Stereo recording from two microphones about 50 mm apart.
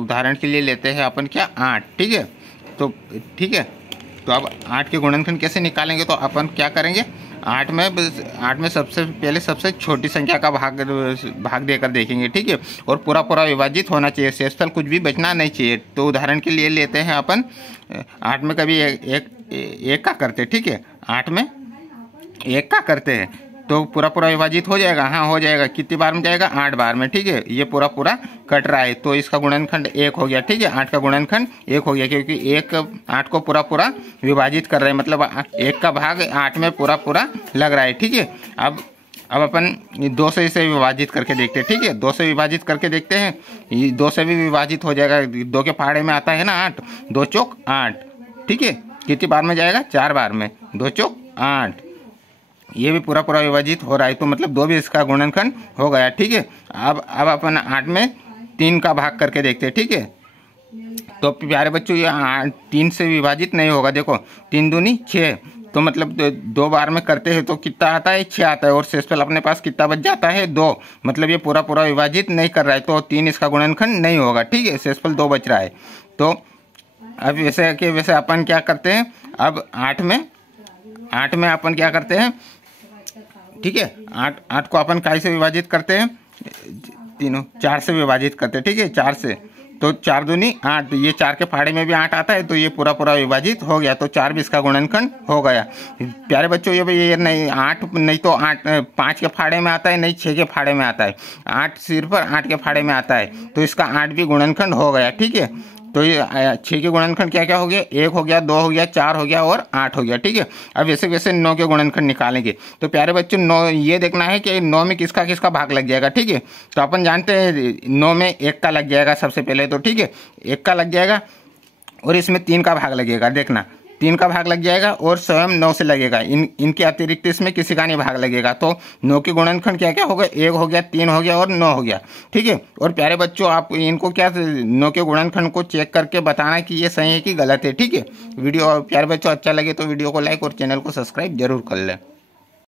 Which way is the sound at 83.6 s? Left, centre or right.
Left.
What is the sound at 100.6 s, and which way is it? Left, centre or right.
Speech, left.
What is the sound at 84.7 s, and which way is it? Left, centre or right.
Speech, left.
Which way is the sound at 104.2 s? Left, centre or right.
Left.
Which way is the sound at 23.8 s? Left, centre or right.
Left.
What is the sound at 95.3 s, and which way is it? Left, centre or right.
Speech, left.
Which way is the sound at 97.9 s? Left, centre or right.
Left.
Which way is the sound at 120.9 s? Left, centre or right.
Left.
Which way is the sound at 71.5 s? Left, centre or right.
Left.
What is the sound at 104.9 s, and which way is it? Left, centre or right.
Speech, left.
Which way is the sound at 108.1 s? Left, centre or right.
Left.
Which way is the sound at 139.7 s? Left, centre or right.
Left.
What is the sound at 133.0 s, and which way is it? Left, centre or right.
Speech, left.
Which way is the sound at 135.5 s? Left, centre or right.
Left.